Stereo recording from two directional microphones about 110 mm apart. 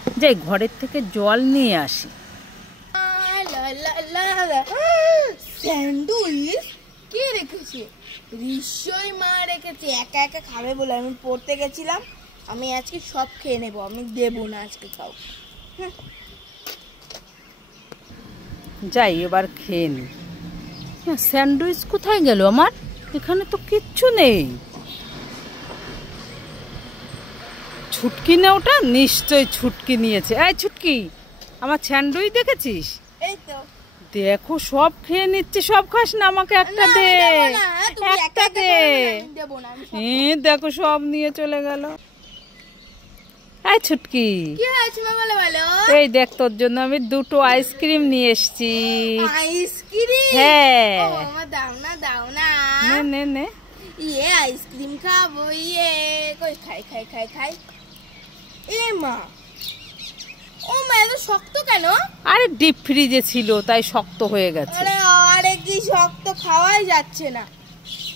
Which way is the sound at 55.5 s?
40° right (ahead or behind).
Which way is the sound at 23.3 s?
15° right (ahead or behind).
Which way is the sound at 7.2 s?
40° right (ahead or behind).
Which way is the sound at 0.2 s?
10° right (ahead or behind).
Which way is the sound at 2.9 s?
45° right (ahead or behind).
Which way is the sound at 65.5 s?
40° right (ahead or behind).